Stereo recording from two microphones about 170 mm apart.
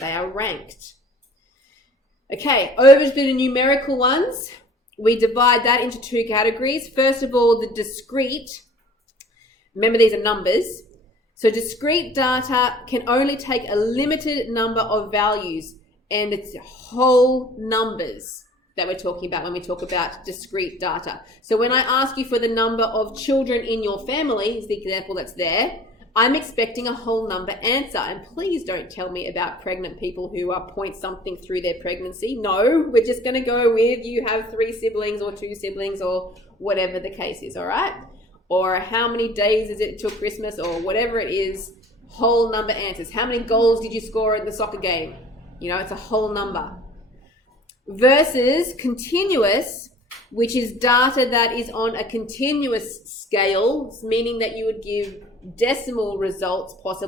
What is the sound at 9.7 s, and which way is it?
A woman's voice, 20° left (ahead or behind).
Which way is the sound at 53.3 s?
30° left (ahead or behind).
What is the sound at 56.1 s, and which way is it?
A woman's voice, 15° left (ahead or behind).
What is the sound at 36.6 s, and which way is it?
Speech, 15° left (ahead or behind).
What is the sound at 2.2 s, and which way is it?
A woman's voice, 20° left (ahead or behind).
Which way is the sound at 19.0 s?
25° left (ahead or behind).